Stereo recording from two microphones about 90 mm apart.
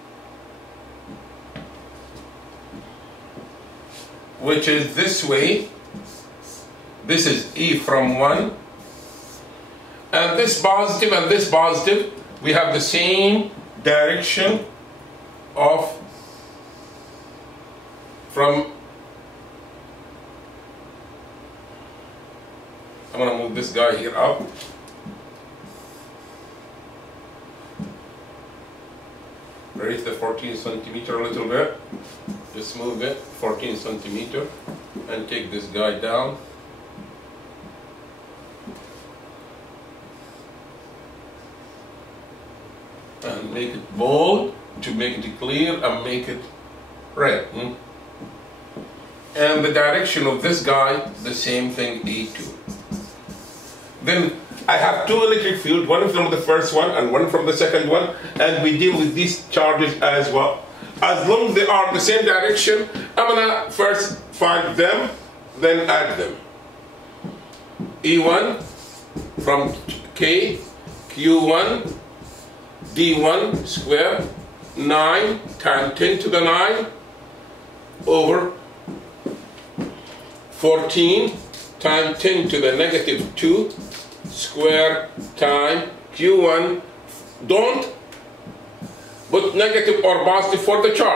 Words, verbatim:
which is this way. This is E from one. And this positive and this positive, we have the same direction of from, I'm going to move this guy here up. Raise the fourteen centimeter a little bit. Just move it fourteen centimeter and take this guy down. And make it bold to make it clear and make it red. Hmm? And the direction of this guy, the same thing, E two. Then I have two electric fields, one from the first one and one from the second one, and we deal with these charges as well. As long as they are in the same direction, I'm gonna first find them, then add them. E one from K, Q one, D one square, nine times ten to the nine over fourteen times ten to the negative two square time Q one. Don't put negative or positive for the charge.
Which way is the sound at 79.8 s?
20° right (ahead or behind).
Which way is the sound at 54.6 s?
15° left (ahead or behind).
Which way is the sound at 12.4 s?
5° left (ahead or behind).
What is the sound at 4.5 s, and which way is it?
A man's voice, 15° left (ahead or behind).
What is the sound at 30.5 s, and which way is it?
Speech, 15° left (ahead or behind).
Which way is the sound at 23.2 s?
15° left (ahead or behind).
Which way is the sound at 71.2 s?
5° right (ahead or behind).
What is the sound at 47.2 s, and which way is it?
A man's voice, centre (ahead or behind).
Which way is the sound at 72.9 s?
Centre (ahead or behind).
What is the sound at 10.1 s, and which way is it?
A man's voice, 15° left (ahead or behind).